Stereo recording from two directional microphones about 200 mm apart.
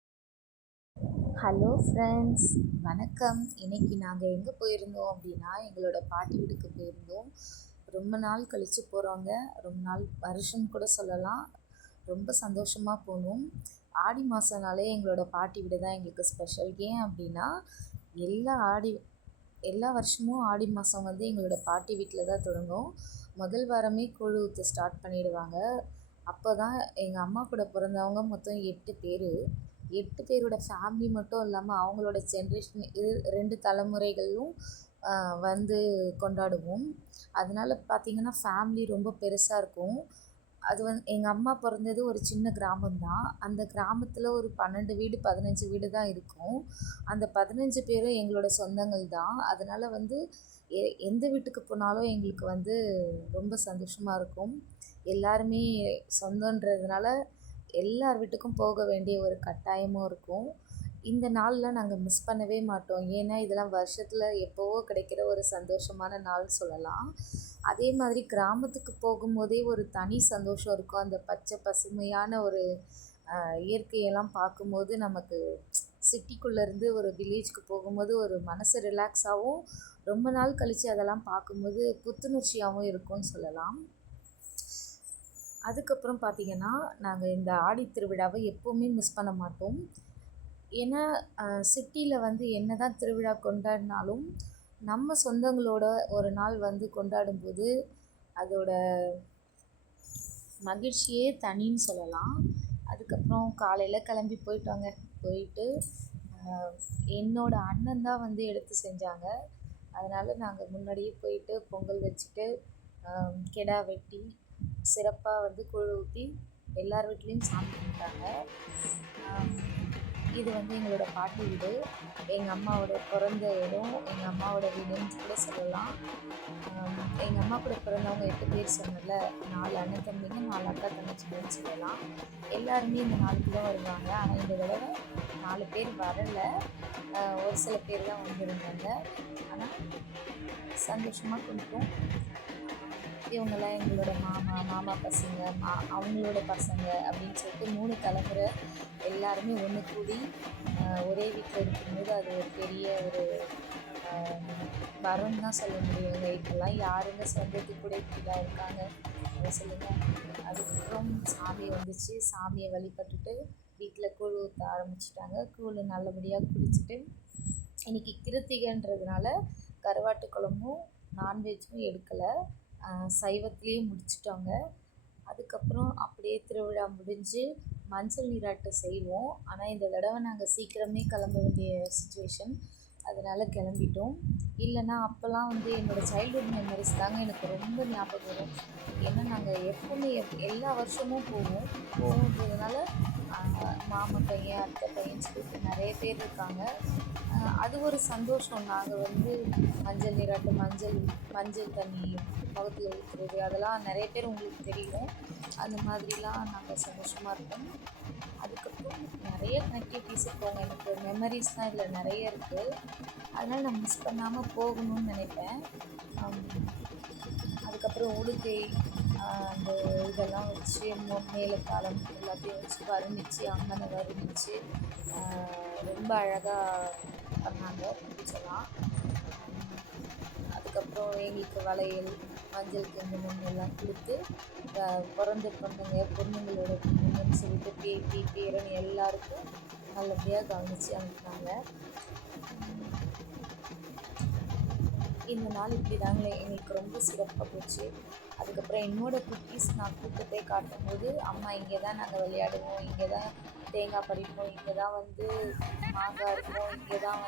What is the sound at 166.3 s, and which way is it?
A woman's voice, 15° right (ahead or behind).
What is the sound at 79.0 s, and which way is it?
Speech, 25° right (ahead or behind).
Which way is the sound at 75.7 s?
25° right (ahead or behind).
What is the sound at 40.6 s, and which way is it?
A woman's voice, 25° right (ahead or behind).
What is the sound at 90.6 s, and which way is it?
Speech, 20° right (ahead or behind).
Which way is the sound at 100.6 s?
25° right (ahead or behind).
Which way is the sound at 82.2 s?
25° right (ahead or behind).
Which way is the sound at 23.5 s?
25° right (ahead or behind).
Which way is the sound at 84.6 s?
5° left (ahead or behind).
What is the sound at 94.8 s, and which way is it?
Speech, 20° right (ahead or behind).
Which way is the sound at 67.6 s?
25° right (ahead or behind).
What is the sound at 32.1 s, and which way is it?
A woman's voice, 25° right (ahead or behind).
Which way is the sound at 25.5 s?
25° right (ahead or behind).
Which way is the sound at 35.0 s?
25° right (ahead or behind).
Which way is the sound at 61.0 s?
25° right (ahead or behind).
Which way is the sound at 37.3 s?
25° right (ahead or behind).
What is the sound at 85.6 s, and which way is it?
A woman's voice, 20° right (ahead or behind).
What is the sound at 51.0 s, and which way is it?
A woman's voice, 25° right (ahead or behind).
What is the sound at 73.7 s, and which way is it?
Speech, 25° right (ahead or behind).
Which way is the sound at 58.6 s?
30° right (ahead or behind).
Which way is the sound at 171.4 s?
15° right (ahead or behind).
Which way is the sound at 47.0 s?
30° right (ahead or behind).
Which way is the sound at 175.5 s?
15° right (ahead or behind).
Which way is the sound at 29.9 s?
25° right (ahead or behind).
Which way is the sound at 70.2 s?
25° right (ahead or behind).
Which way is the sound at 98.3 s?
20° right (ahead or behind).